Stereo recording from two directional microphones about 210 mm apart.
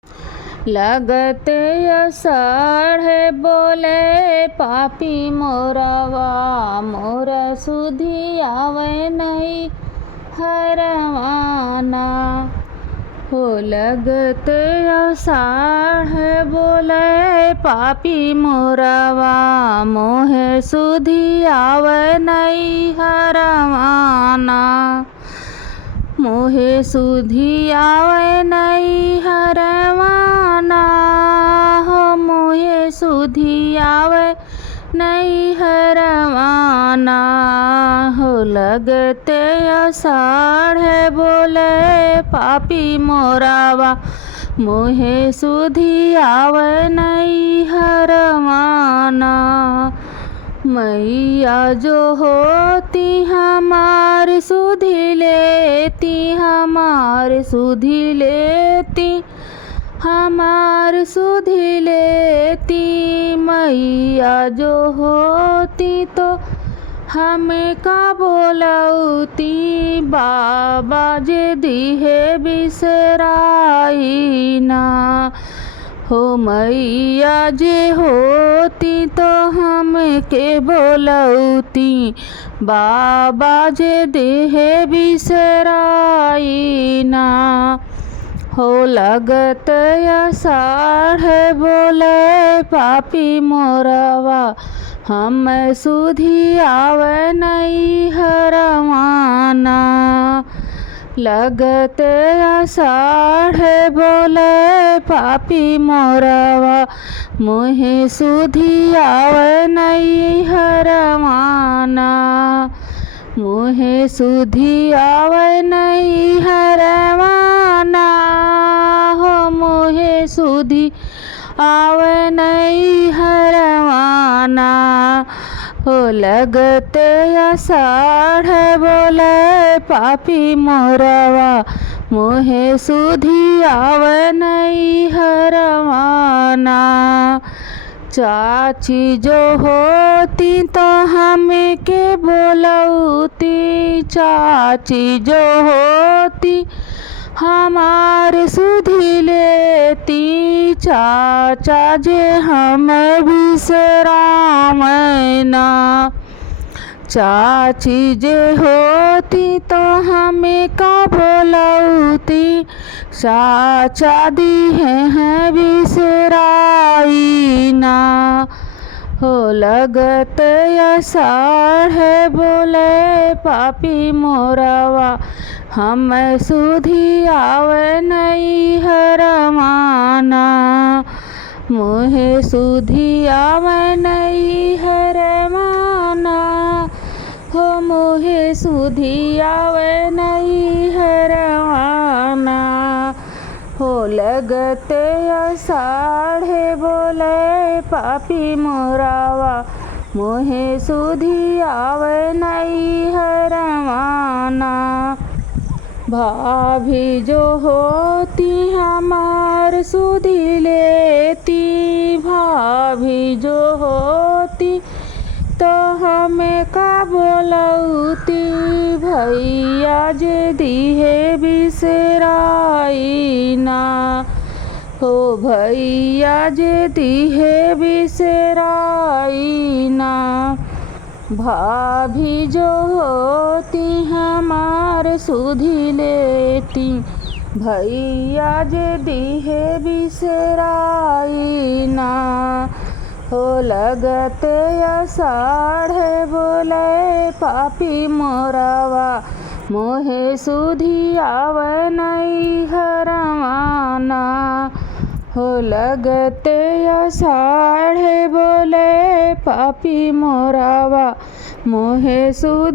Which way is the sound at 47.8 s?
50° left (ahead or behind).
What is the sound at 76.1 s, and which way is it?
Music, 45° left (ahead or behind).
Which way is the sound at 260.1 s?
10° left (ahead or behind).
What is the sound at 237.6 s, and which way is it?
Speech, 20° left (ahead or behind).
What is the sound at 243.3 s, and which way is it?
Speech, 15° left (ahead or behind).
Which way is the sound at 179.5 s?
40° left (ahead or behind).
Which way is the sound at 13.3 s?
40° left (ahead or behind).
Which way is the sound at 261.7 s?
15° left (ahead or behind).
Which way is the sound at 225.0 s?
25° left (ahead or behind).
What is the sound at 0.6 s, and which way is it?
Speech, 35° left (ahead or behind).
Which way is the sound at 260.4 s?
30° left (ahead or behind).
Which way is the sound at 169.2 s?
35° left (ahead or behind).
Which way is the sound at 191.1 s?
35° left (ahead or behind).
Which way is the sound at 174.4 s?
35° left (ahead or behind).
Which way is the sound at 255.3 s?
15° left (ahead or behind).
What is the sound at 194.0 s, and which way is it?
Speech, 10° left (ahead or behind).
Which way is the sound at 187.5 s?
30° left (ahead or behind).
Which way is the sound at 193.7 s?
15° right (ahead or behind).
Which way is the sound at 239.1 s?
15° left (ahead or behind).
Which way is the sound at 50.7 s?
50° left (ahead or behind).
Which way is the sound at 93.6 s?
35° left (ahead or behind).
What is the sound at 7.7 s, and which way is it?
Female singing, 25° left (ahead or behind).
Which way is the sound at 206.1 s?
20° left (ahead or behind).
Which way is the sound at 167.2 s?
50° left (ahead or behind).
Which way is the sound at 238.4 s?
10° right (ahead or behind).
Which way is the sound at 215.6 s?
35° left (ahead or behind).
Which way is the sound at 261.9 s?
35° left (ahead or behind).